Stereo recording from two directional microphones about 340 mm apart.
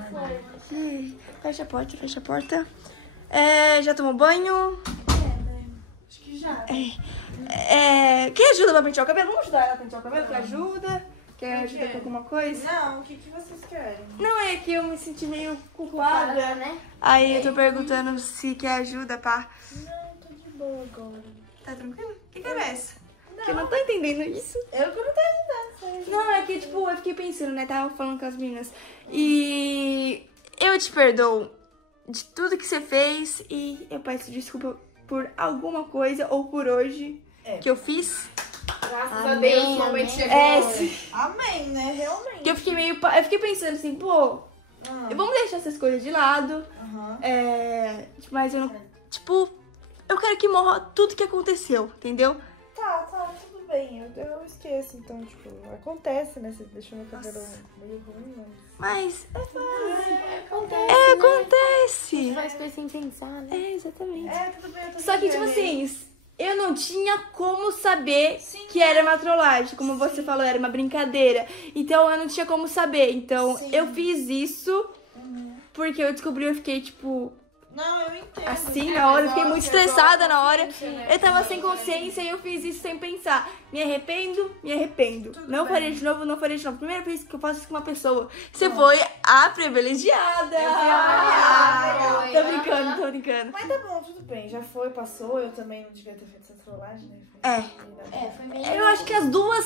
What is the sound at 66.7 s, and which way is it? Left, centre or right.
A woman's voice, centre.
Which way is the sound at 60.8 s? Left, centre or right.
Centre.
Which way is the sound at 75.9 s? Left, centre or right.
Centre.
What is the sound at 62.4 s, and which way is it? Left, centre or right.
A woman's voice, centre.